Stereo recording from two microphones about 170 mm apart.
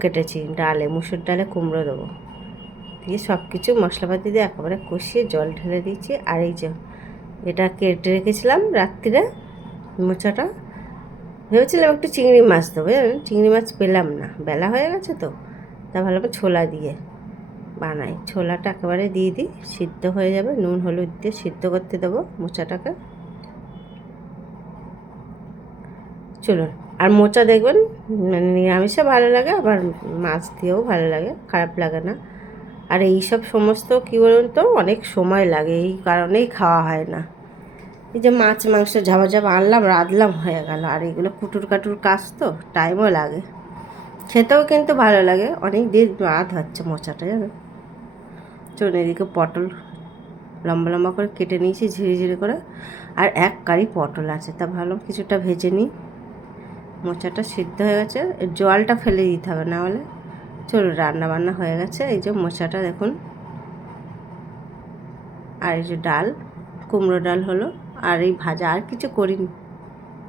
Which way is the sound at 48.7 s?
15° right (ahead or behind).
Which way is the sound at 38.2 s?
40° right (ahead or behind).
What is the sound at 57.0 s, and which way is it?
A woman's voice, 15° right (ahead or behind).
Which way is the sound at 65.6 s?
15° right (ahead or behind).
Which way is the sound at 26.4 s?
15° right (ahead or behind).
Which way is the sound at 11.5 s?
15° right (ahead or behind).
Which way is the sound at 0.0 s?
15° right (ahead or behind).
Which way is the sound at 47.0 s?
20° right (ahead or behind).